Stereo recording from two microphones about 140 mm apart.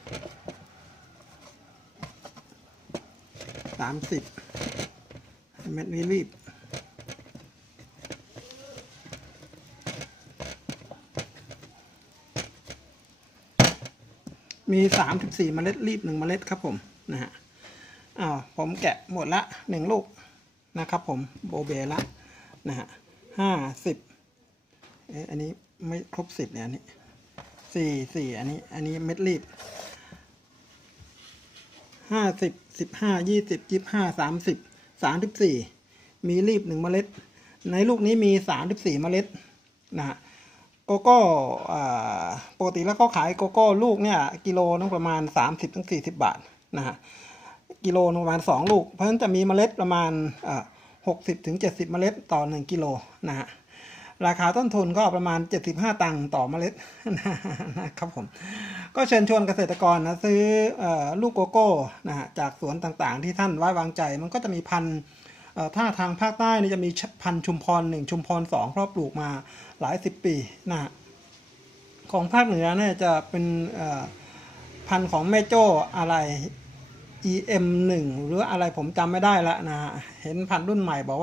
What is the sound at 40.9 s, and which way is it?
Speech, 5° left (ahead or behind).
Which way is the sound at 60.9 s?
Centre (ahead or behind).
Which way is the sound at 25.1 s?
Centre (ahead or behind).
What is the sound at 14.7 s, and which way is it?
Speech, 10° right (ahead or behind).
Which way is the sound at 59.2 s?
10° right (ahead or behind).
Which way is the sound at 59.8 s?
Centre (ahead or behind).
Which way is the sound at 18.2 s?
Centre (ahead or behind).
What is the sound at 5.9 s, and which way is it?
Speech, 20° right (ahead or behind).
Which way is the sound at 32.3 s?
5° right (ahead or behind).